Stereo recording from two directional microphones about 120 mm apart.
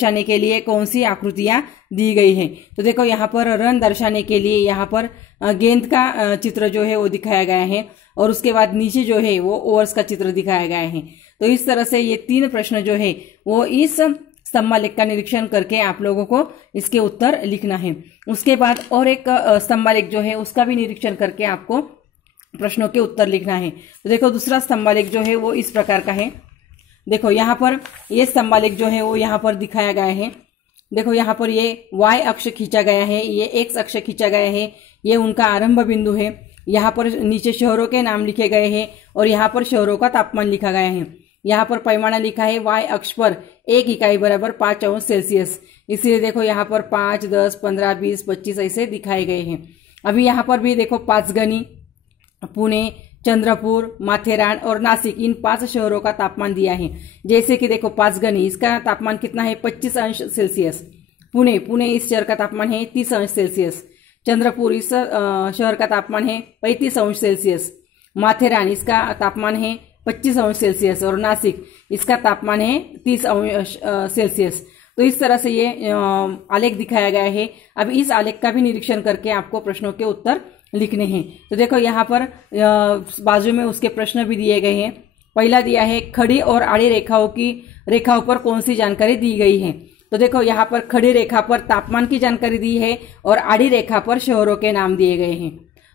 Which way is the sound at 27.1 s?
20° left (ahead or behind).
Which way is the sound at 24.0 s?
20° left (ahead or behind).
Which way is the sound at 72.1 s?
15° left (ahead or behind).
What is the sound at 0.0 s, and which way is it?
Speech, 25° left (ahead or behind).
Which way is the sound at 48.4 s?
15° left (ahead or behind).